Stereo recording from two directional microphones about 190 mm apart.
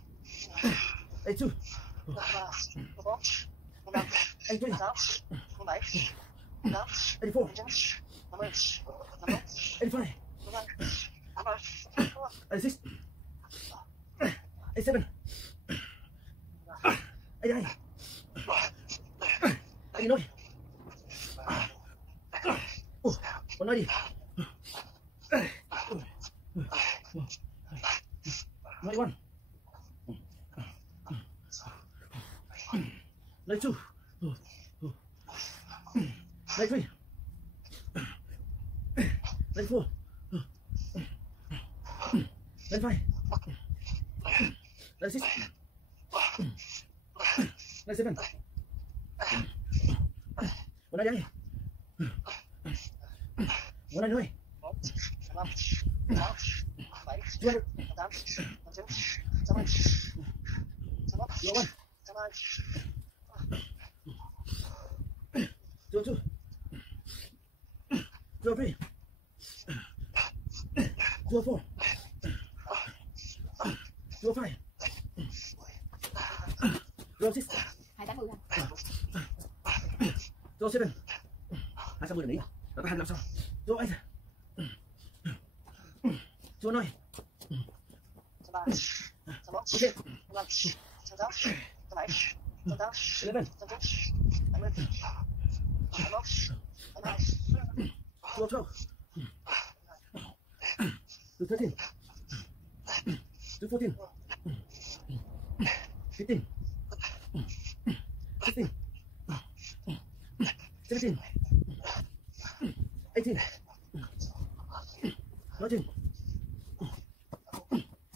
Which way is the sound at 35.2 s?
15° right (ahead or behind).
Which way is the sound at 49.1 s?
15° right (ahead or behind).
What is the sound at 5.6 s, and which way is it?
Speech, 15° right (ahead or behind).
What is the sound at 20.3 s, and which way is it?
Rodents, 15° right (ahead or behind).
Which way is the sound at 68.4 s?
5° left (ahead or behind).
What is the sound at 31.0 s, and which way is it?
Dog, 15° right (ahead or behind).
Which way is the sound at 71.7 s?
15° right (ahead or behind).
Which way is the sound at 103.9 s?
15° right (ahead or behind).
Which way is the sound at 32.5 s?
15° right (ahead or behind).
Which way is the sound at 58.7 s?
15° right (ahead or behind).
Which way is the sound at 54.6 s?
15° right (ahead or behind).